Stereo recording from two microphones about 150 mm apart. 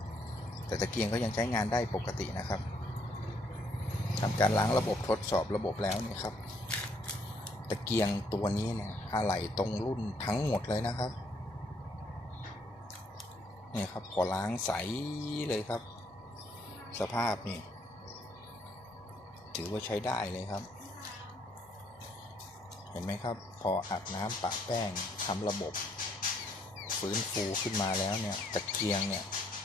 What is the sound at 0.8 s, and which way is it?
Speech, 10° left (ahead or behind).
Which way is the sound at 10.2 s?
15° left (ahead or behind).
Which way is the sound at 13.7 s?
15° left (ahead or behind).